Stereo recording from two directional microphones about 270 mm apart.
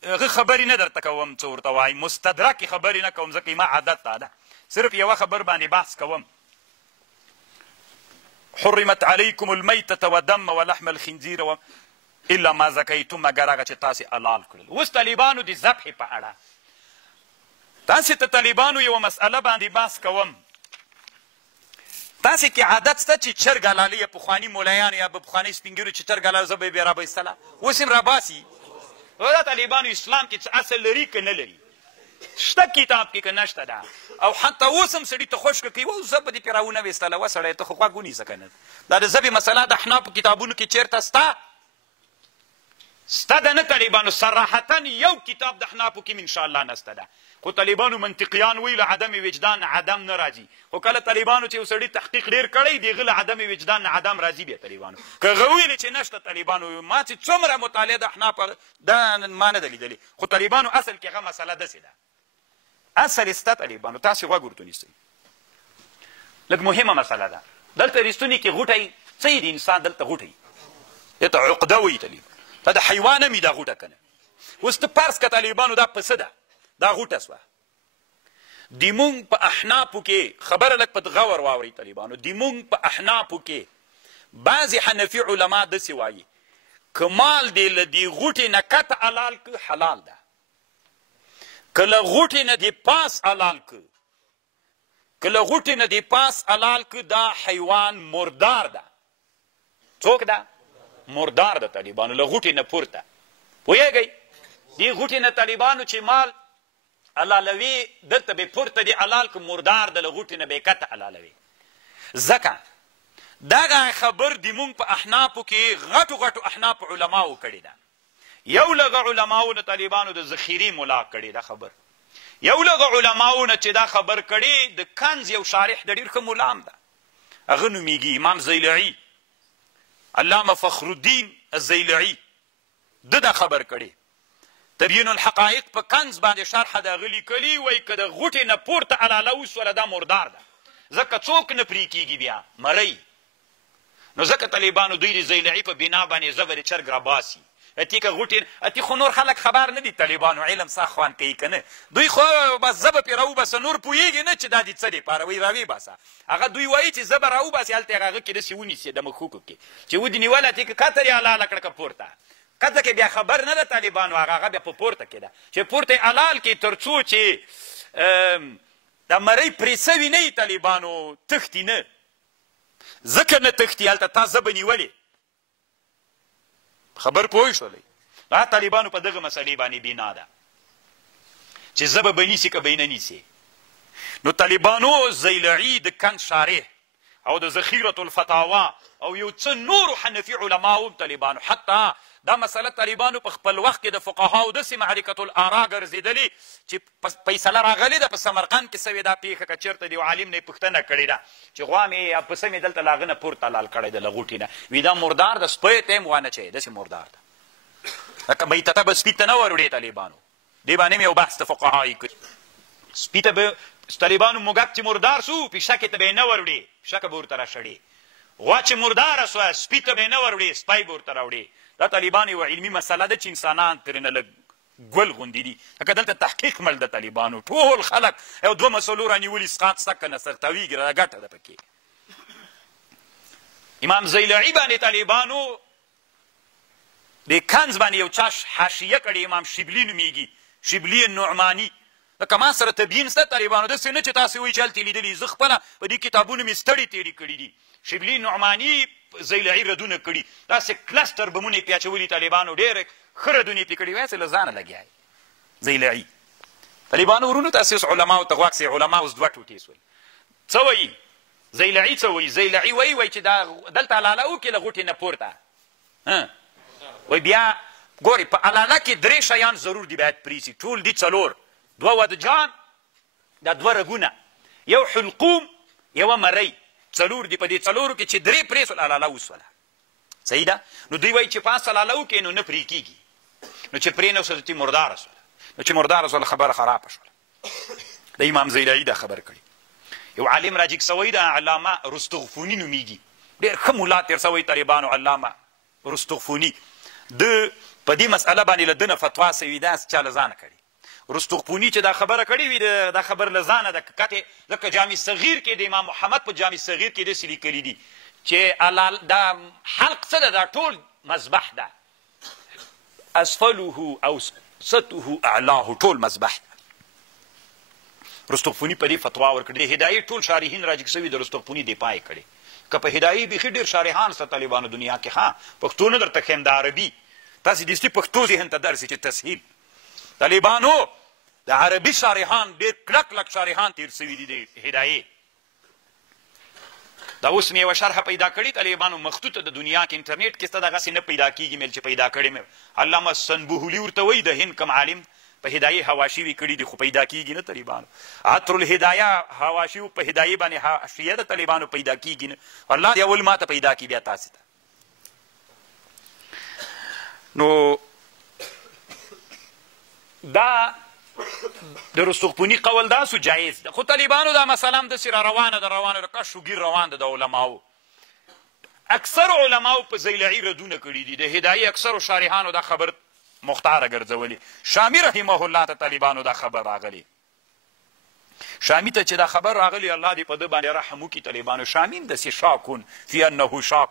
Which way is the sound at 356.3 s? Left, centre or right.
Centre.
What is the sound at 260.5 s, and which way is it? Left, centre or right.
A man's voice, centre.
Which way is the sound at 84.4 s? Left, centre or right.
Centre.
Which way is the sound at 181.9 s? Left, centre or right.
Centre.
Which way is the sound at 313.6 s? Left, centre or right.
Right.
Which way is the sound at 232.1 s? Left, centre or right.
Centre.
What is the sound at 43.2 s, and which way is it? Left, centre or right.
A man's voice, centre.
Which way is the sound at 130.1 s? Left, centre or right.
Centre.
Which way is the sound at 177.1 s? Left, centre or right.
Centre.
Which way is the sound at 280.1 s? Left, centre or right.
Centre.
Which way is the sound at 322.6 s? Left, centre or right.
Centre.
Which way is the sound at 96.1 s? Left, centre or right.
Centre.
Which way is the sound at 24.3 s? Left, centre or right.
Centre.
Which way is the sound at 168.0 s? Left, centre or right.
Centre.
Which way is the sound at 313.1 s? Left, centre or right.
Centre.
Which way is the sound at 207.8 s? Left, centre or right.
Centre.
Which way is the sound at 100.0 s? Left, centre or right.
Centre.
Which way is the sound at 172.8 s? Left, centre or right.
Centre.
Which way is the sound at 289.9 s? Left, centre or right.
Centre.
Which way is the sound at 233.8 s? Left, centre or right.
Centre.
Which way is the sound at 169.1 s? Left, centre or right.
Centre.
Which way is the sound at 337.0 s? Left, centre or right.
Centre.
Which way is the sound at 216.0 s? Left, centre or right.
Centre.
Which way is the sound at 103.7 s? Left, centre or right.
Centre.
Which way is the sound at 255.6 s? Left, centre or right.
Centre.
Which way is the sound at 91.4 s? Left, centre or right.
Centre.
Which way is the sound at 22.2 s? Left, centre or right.
Centre.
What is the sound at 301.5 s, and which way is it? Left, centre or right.
A man's voice, centre.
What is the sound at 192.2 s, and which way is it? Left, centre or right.
A man's voice, centre.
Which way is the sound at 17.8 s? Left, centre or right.
Centre.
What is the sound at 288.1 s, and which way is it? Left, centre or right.
A man's voice, centre.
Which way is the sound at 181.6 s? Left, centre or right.
Centre.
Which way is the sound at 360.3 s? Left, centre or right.
Centre.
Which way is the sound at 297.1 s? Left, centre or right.
Centre.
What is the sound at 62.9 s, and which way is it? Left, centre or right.
A man's voice, centre.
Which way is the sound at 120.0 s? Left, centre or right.
Centre.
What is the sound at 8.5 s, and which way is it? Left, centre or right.
Speech, centre.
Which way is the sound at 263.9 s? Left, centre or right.
Centre.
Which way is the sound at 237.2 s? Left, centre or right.
Centre.